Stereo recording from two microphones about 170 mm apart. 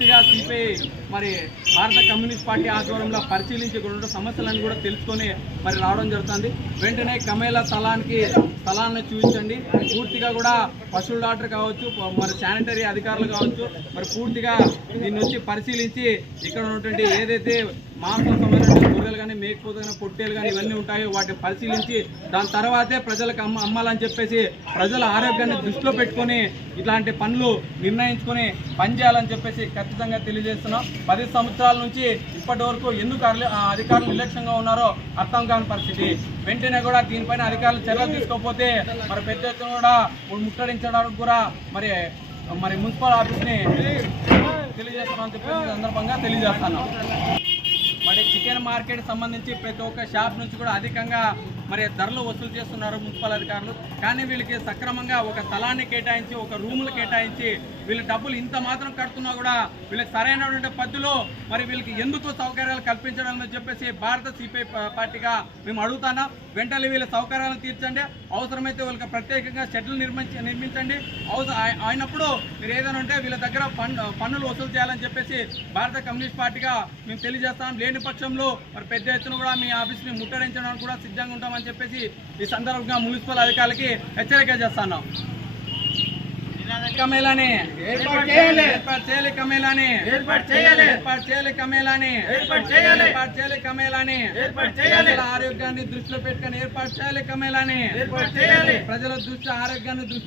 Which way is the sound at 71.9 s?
25° right (ahead or behind).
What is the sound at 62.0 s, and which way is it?
A man's voice, 25° right (ahead or behind).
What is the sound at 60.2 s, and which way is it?
A man's voice, 10° right (ahead or behind).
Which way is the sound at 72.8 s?
5° right (ahead or behind).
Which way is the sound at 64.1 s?
25° right (ahead or behind).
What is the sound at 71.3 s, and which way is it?
A man's voice, 5° right (ahead or behind).